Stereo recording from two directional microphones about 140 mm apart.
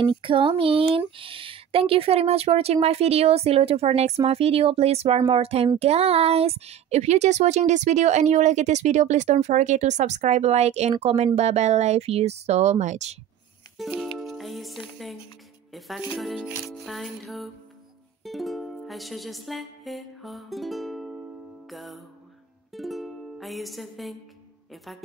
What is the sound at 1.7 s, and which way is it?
Speech, 45° right (ahead or behind).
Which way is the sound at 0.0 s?
35° right (ahead or behind).